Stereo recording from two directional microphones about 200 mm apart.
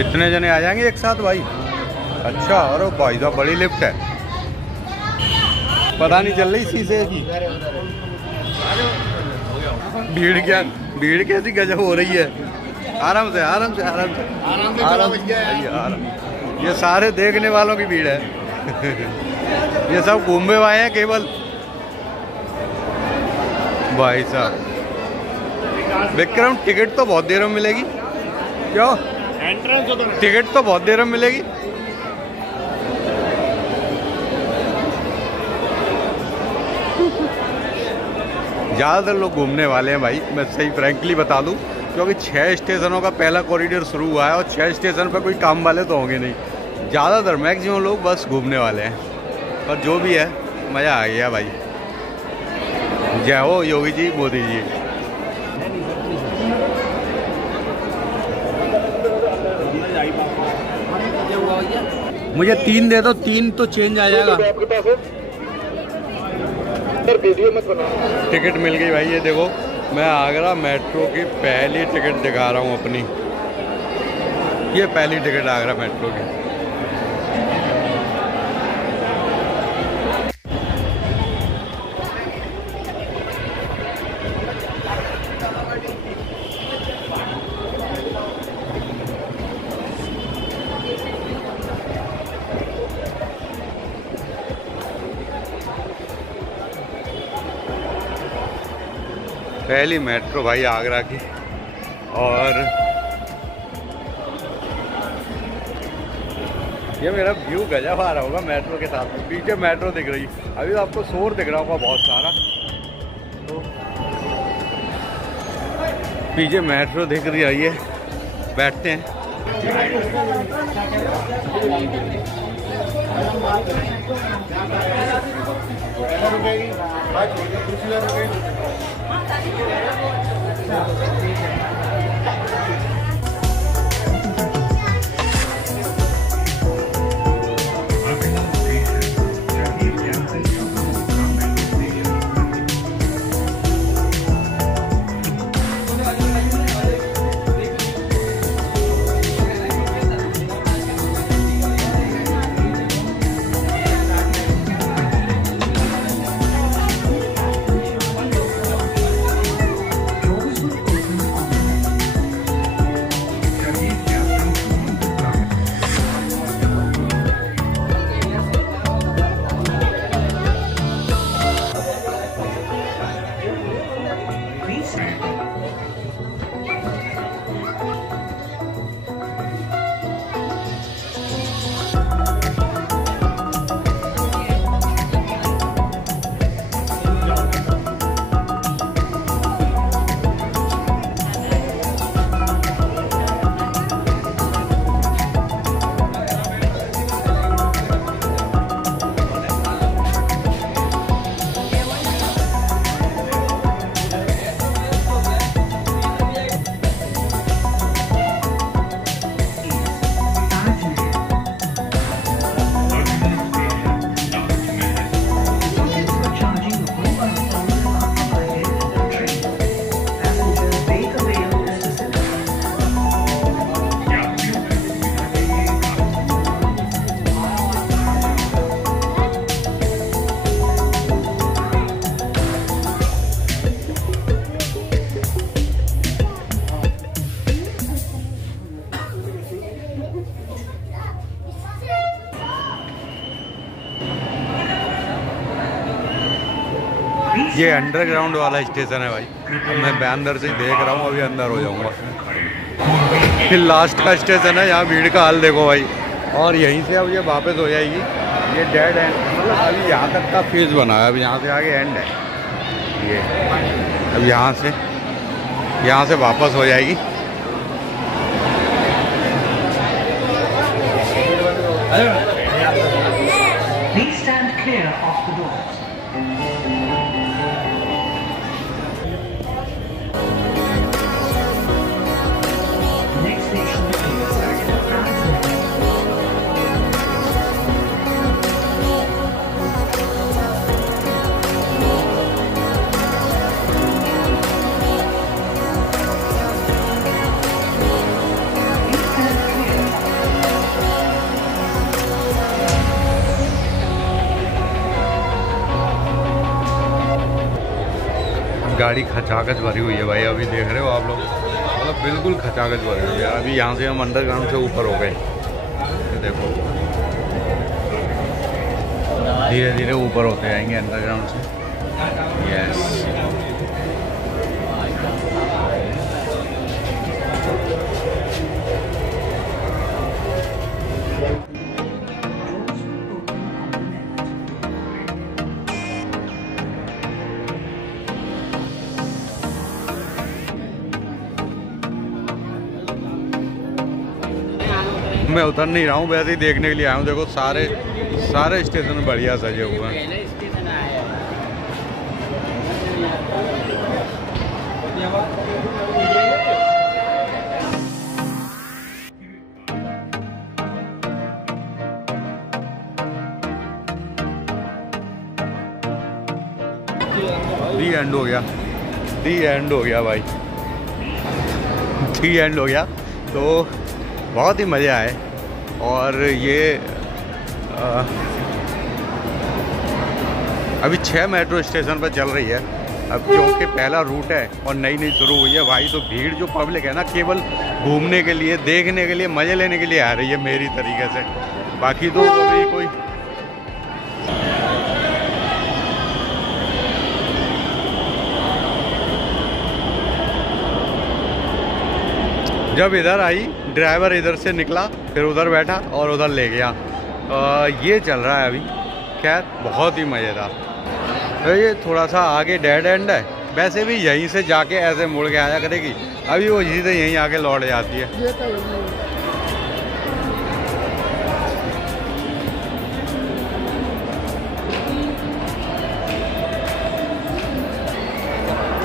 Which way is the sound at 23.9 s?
5° right (ahead or behind).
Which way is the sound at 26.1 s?
5° right (ahead or behind).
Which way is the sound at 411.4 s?
5° right (ahead or behind).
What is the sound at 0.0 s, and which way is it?
Speech, 5° right (ahead or behind).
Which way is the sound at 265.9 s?
Centre (ahead or behind).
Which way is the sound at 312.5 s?
5° right (ahead or behind).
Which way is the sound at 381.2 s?
Centre (ahead or behind).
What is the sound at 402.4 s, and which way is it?
Speech, 5° right (ahead or behind).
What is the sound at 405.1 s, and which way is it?
Speech, 5° right (ahead or behind).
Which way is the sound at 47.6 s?
5° right (ahead or behind).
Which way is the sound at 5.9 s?
Centre (ahead or behind).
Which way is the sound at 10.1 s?
5° right (ahead or behind).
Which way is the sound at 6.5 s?
15° right (ahead or behind).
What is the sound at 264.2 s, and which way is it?
A man's voice, 15° left (ahead or behind).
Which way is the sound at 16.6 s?
5° right (ahead or behind).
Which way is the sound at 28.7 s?
10° right (ahead or behind).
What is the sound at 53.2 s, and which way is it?
A man's voice, 5° right (ahead or behind).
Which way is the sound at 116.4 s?
10° right (ahead or behind).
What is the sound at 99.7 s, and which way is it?
Speech, centre (ahead or behind).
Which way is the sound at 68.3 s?
5° right (ahead or behind).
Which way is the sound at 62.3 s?
10° right (ahead or behind).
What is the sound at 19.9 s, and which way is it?
Speech, 5° right (ahead or behind).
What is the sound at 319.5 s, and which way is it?
A man's voice, 5° right (ahead or behind).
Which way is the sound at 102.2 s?
5° left (ahead or behind).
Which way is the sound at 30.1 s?
Centre (ahead or behind).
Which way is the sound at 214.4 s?
Centre (ahead or behind).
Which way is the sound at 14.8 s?
25° right (ahead or behind).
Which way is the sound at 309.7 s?
5° right (ahead or behind).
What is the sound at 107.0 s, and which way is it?
Speech, 5° left (ahead or behind).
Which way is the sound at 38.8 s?
5° right (ahead or behind).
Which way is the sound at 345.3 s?
5° left (ahead or behind).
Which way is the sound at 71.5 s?
Centre (ahead or behind).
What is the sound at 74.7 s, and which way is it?
Speech, 5° right (ahead or behind).